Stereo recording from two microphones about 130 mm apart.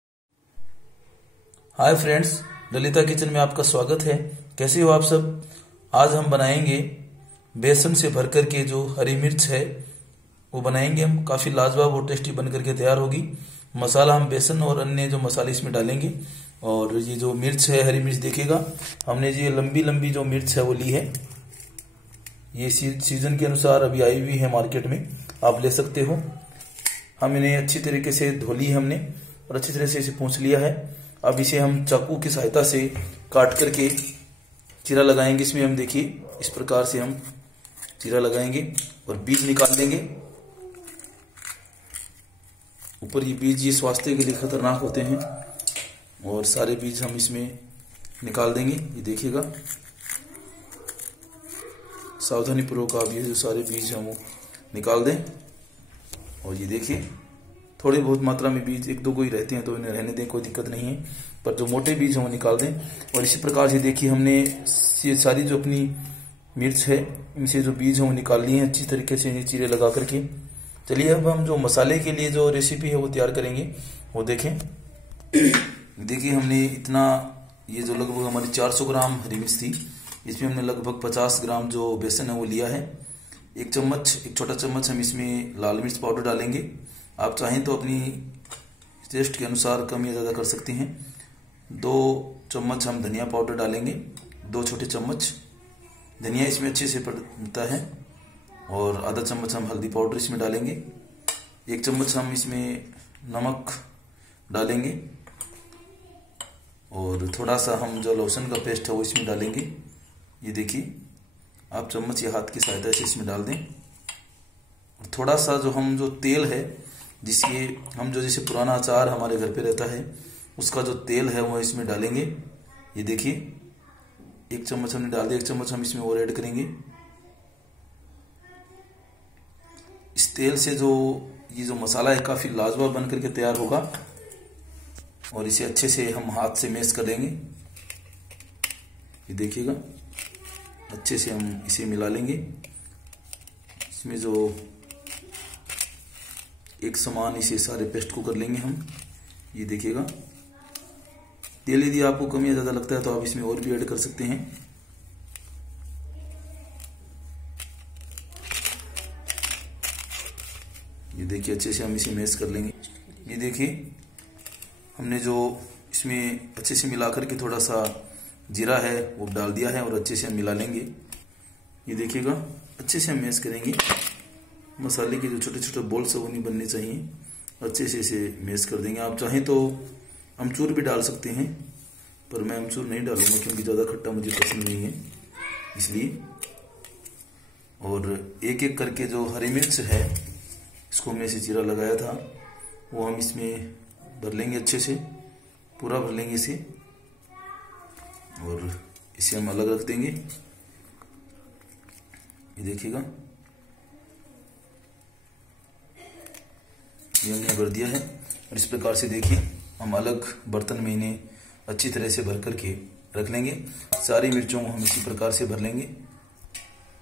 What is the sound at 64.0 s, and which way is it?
A man's voice, 10° right (ahead or behind).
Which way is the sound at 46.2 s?
Centre (ahead or behind).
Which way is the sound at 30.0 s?
Centre (ahead or behind).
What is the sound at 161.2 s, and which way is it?
Speech, centre (ahead or behind).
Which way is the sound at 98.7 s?
Centre (ahead or behind).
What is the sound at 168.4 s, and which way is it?
Speech, centre (ahead or behind).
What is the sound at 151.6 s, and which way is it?
A man's voice, centre (ahead or behind).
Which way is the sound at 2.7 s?
5° right (ahead or behind).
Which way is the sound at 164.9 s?
Centre (ahead or behind).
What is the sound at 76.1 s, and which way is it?
A man's voice, centre (ahead or behind).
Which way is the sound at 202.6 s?
Centre (ahead or behind).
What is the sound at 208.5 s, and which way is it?
Speech, centre (ahead or behind).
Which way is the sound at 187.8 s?
Centre (ahead or behind).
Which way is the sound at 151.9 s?
Centre (ahead or behind).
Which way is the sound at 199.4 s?
Centre (ahead or behind).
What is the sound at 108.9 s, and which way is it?
A man's voice, centre (ahead or behind).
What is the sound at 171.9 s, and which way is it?
Speech, 5° right (ahead or behind).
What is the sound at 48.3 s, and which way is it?
Speech, centre (ahead or behind).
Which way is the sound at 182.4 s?
Centre (ahead or behind).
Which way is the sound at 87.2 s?
Centre (ahead or behind).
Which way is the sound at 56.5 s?
Centre (ahead or behind).